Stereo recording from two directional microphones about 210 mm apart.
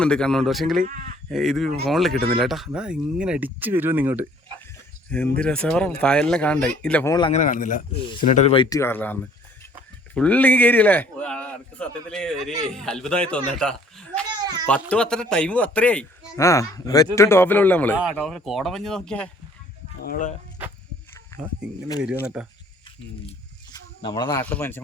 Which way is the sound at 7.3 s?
40° left (ahead or behind).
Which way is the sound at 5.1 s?
5° left (ahead or behind).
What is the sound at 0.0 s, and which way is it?
Speech, 5° left (ahead or behind).